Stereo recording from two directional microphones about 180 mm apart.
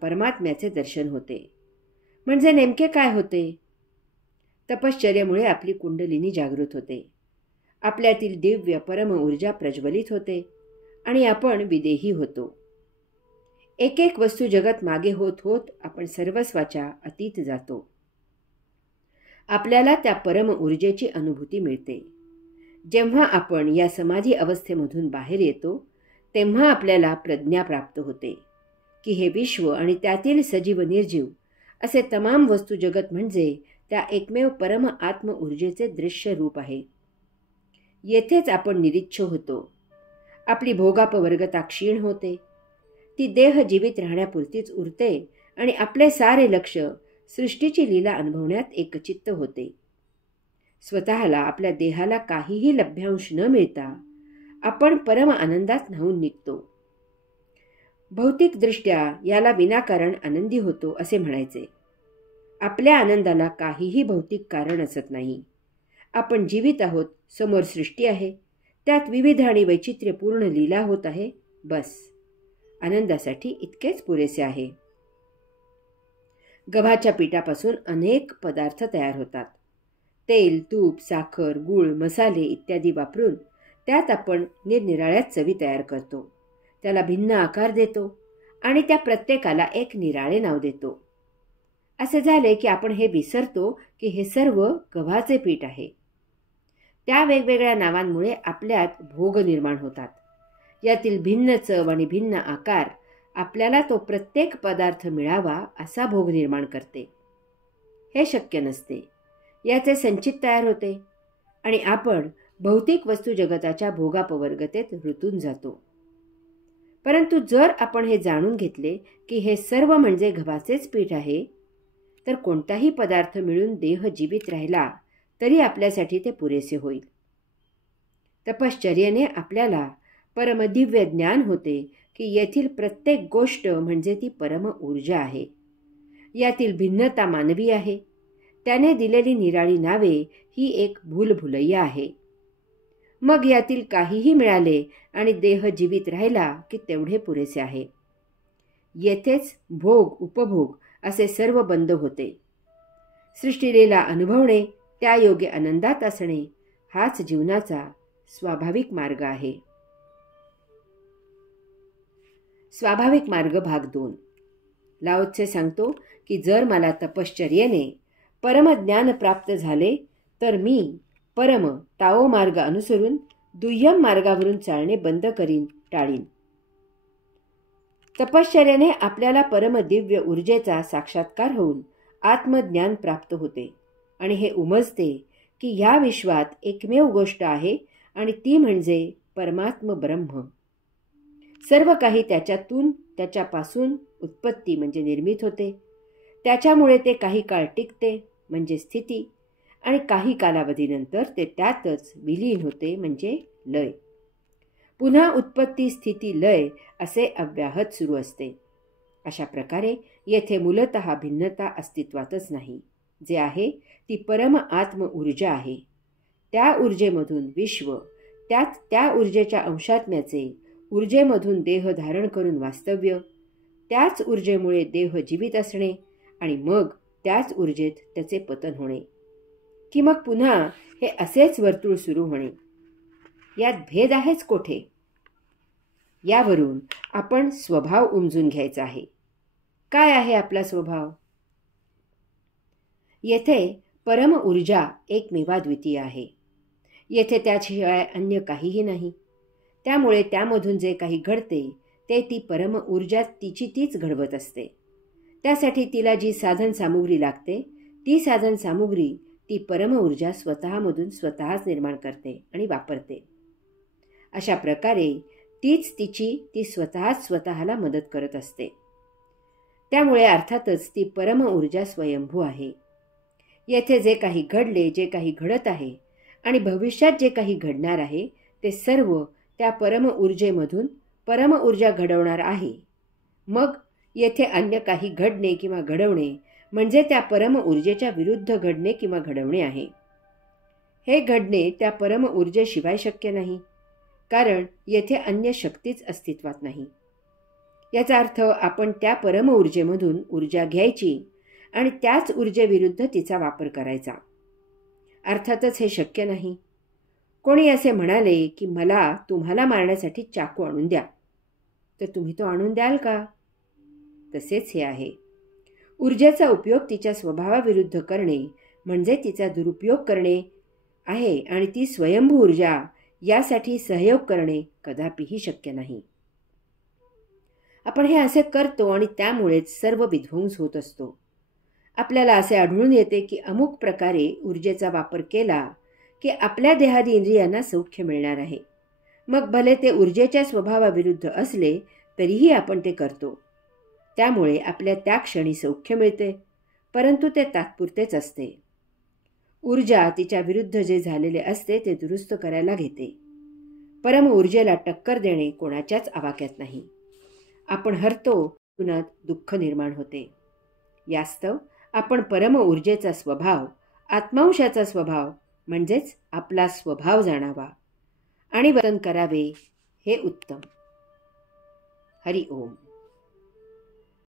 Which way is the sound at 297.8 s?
50° right (ahead or behind).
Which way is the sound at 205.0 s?
45° right (ahead or behind).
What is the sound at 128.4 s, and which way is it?
Speech, 45° right (ahead or behind).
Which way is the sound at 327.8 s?
50° right (ahead or behind).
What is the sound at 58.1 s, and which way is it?
Speech, 50° right (ahead or behind).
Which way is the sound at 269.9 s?
45° right (ahead or behind).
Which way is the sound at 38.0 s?
50° right (ahead or behind).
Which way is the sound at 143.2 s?
45° right (ahead or behind).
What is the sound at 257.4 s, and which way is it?
A woman's voice, 45° right (ahead or behind).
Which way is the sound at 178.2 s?
45° right (ahead or behind).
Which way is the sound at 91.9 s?
45° right (ahead or behind).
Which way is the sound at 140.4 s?
45° right (ahead or behind).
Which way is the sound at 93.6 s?
45° right (ahead or behind).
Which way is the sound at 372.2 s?
45° right (ahead or behind).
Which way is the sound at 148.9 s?
50° right (ahead or behind).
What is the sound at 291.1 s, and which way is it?
A woman's voice, 45° right (ahead or behind).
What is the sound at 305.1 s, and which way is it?
Speech, 50° right (ahead or behind).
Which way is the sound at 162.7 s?
50° right (ahead or behind).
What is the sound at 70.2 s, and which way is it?
Speech, 50° right (ahead or behind).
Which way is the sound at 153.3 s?
45° right (ahead or behind).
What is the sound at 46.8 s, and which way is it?
Speech, 50° right (ahead or behind).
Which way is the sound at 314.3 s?
50° right (ahead or behind).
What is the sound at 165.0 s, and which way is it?
Speech, 50° right (ahead or behind).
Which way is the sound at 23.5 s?
50° right (ahead or behind).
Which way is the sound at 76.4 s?
50° right (ahead or behind).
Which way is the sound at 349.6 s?
50° right (ahead or behind).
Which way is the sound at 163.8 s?
45° right (ahead or behind).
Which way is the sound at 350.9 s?
50° right (ahead or behind).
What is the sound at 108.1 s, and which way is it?
Speech, 45° right (ahead or behind).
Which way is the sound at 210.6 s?
45° right (ahead or behind).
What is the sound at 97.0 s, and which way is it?
Speech, 45° right (ahead or behind).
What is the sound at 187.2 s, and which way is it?
Speech, 45° right (ahead or behind).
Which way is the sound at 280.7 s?
50° right (ahead or behind).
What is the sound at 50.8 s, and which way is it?
Speech, 50° right (ahead or behind).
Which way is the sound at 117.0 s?
45° right (ahead or behind).